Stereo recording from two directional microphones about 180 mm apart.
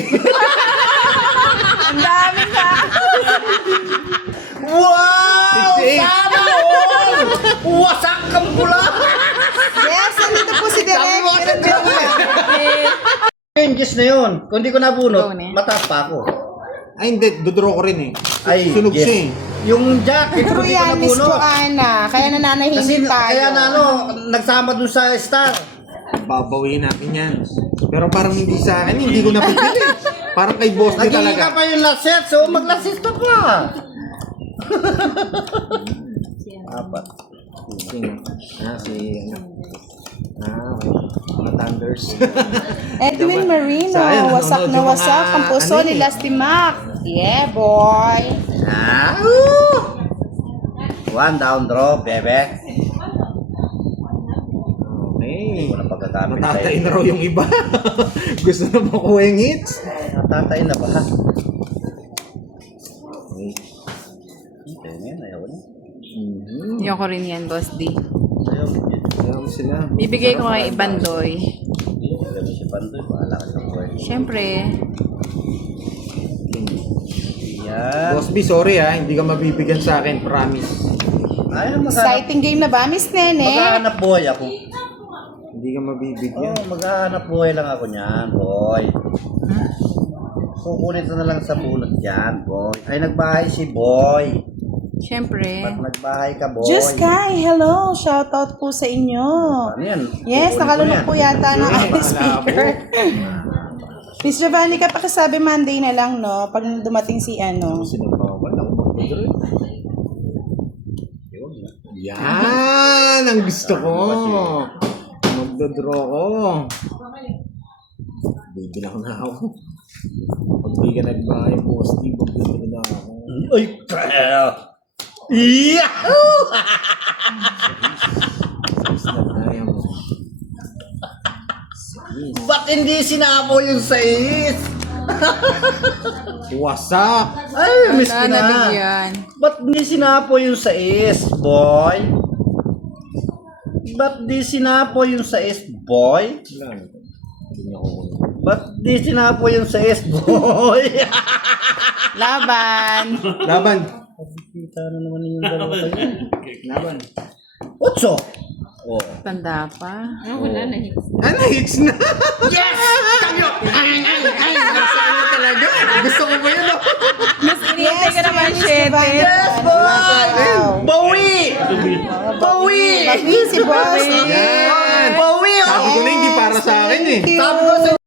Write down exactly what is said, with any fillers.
Ang dami ka! Wow! Sana all! Wasak kang pula! Yes, nandito po si Direk. Yung Diyos na yun. Kung di ko nabunot, mataas pa ako. Ay, hindi. Duduro ko rin eh. Ay, sunog yes. siya eh. Yung jacket, kung di ko nabunot. Ko, Ana. Kaya nananahimik tayo. Kaya na ano, nagsama dun sa star. Babawin natin yan. Pero parang hindi sa akin, hindi ko napipili. Parang kay boss din talaga. Nagiging ka pa yung last set, so mag-last set ka pa. Apat. Ah, si ano. Ah, mga Thunders. Edwin Marino, sayang, wasak na wasak ang puso ni Lasty Mac. Yeah, boy. Ah, one down draw, bebe. Okay. Wala pagkakamit. Natatain na raw yung iba. Gusto na makuha yung hits. Natatain na ba? Okay. Okay, ngayon, ayaw na. Mm-hmm. Yung ko rin yan, Boss D. Ayaw sila. Bibigay ko kay Bandoy. Si Bandoy, bahala ka sa buhay. Siyempre. Yan. Boss B, sorry ha, hindi ka mabibigyan sa akin, promise. Ay, exciting game na ba, Miss Nene? Maghahanap buhay ako. Hindi ka mabibigyan. Oo, oh, maghahanap buhay lang ako niyan, boy. Huh? Kukunin ko na lang sa bunot yan, boy. Ay, nagbahay si boy. Siyempre. Ba't nagbahay ka, boy? Just Kai, hello. Shoutout po sa inyo. Ano yan? Yes, nakalunok po yata ng ating speaker. Miss Giovanni, ka pakisabi Monday na lang, no? Pag dumating si ano. Yan! Ang gusto ko. Magdodraw ko. Bibilang na ako. Pag di ka nagbahay po, Steve, magdodraw na ako. Ay, kaya! Yahoo! Ba't hindi sinabo yung sais? Wasak! Ay, miss ko na. Ba't hindi sinapo yung sais, boy? Ba't di sinapo yung sais, boy? Ba't di sinapo yung sais, boy? Laban! Laban! Kita na naman yung dalawa kayo. Laban. Otso! Oh. Tanda pa. Ah, wala na hits. Ah, na-hits na! Yes! Tayo! Ay, ay, ay! Nasa ano talaga? Gusto ko ba yun? Mas inintay ka naman, Shete. Yes, boy! Bawi! Bawi! Bawi si boss. Bawi! Sabi ko na hindi para sa akin eh. Sabi ko sa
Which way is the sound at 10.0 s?
20° left (ahead or behind).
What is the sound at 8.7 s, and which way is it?
Snicker, 15° left (ahead or behind).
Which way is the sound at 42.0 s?
60° left (ahead or behind).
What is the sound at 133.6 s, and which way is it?
Speech, 25° left (ahead or behind).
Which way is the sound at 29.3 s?
20° right (ahead or behind).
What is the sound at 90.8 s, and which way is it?
Speech, 25° left (ahead or behind).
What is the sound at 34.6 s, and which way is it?
A man's voice, 25° left (ahead or behind).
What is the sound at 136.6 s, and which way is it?
Speech, 55° left (ahead or behind).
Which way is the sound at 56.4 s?
50° left (ahead or behind).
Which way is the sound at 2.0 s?
15° left (ahead or behind).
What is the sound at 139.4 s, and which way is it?
Speech, 30° left (ahead or behind).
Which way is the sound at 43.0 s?
20° right (ahead or behind).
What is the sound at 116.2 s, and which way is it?
Speech, 60° left (ahead or behind).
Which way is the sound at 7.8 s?
25° left (ahead or behind).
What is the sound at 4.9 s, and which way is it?
Baby cry, 20° left (ahead or behind).